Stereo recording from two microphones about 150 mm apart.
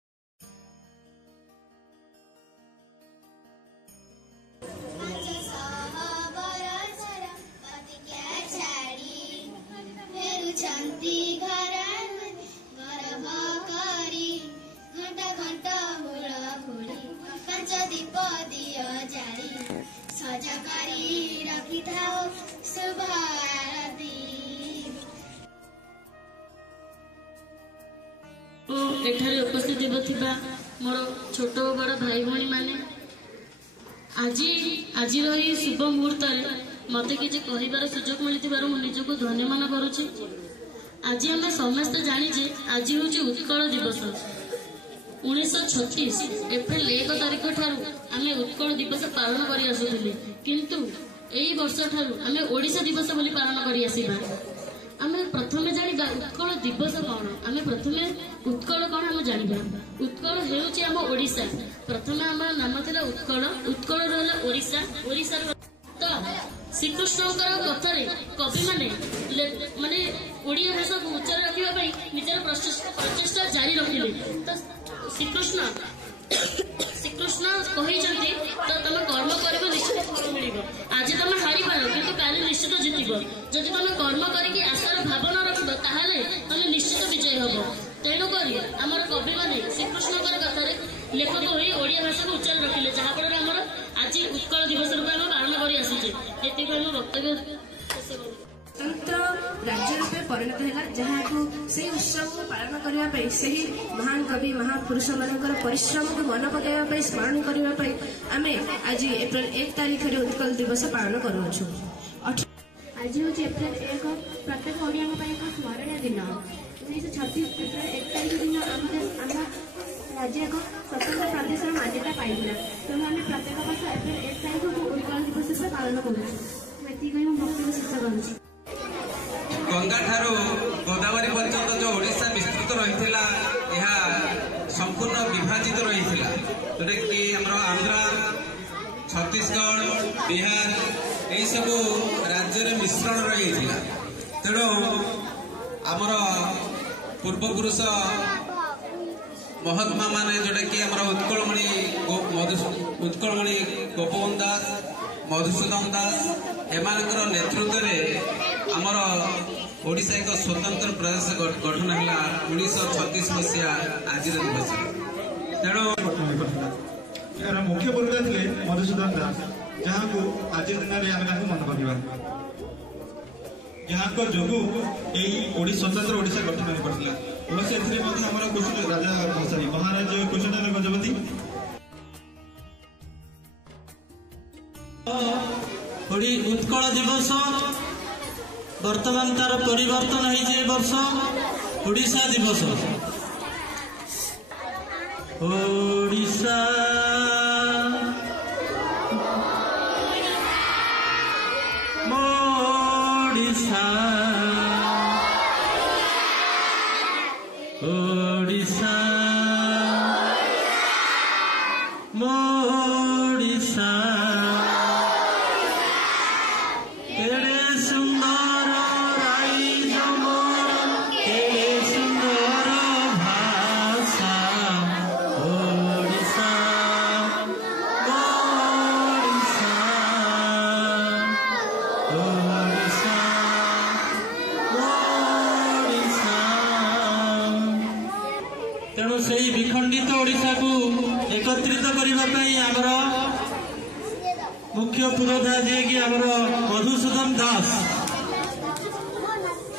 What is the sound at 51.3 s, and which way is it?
A woman's voice, 35° right (ahead or behind).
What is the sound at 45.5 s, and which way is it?
Speech, 35° right (ahead or behind).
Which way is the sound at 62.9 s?
20° right (ahead or behind).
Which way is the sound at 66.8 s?
30° right (ahead or behind).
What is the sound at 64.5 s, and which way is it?
Speech, 40° right (ahead or behind).